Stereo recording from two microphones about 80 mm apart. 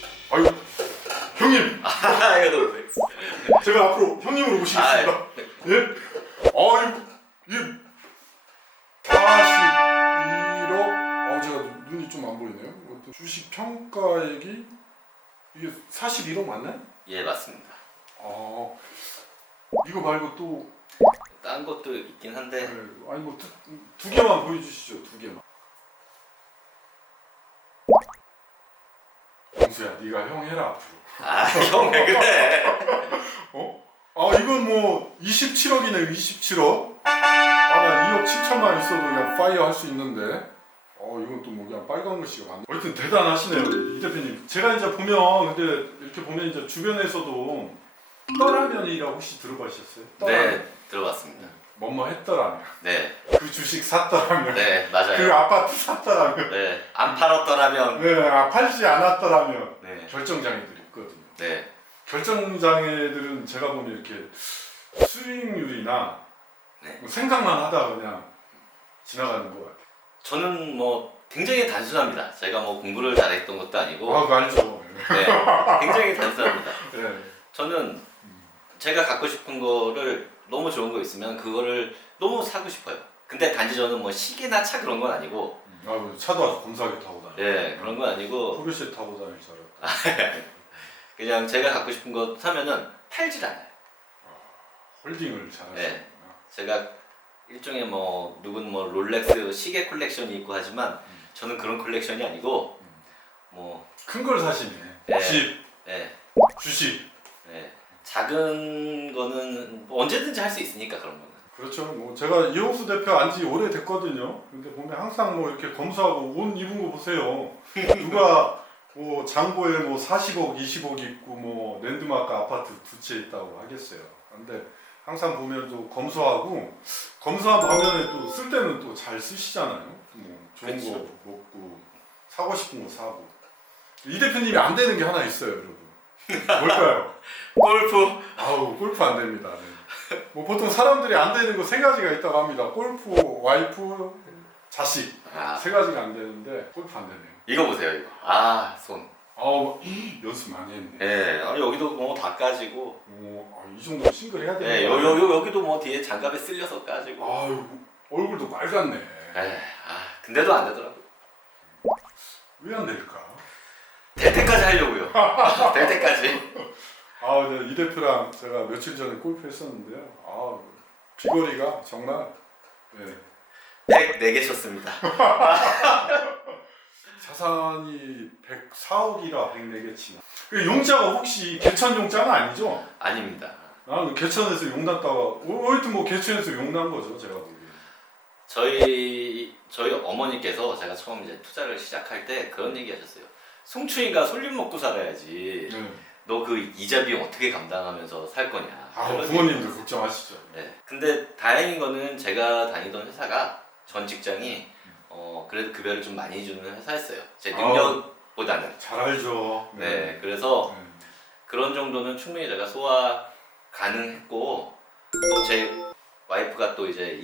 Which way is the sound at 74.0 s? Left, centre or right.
Right.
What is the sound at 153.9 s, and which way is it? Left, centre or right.
Speech, centre.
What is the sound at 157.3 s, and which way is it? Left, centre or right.
Speech, centre.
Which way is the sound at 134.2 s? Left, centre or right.
Right.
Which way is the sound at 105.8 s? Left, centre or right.
Centre.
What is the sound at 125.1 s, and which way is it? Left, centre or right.
Speech, right.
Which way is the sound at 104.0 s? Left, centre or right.
Centre.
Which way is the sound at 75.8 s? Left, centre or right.
Centre.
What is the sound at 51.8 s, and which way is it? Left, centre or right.
Speech, right.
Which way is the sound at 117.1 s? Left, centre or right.
Right.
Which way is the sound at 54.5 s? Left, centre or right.
Centre.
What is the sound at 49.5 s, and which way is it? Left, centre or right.
Speech, centre.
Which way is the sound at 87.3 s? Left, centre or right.
Centre.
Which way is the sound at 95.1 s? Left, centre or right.
Right.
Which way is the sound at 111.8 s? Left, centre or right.
Right.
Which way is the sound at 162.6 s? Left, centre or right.
Right.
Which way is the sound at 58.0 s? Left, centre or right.
Right.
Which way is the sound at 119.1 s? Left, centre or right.
Right.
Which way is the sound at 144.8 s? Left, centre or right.
Centre.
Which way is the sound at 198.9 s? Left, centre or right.
Centre.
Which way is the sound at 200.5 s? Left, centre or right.
Centre.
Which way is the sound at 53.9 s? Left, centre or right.
Centre.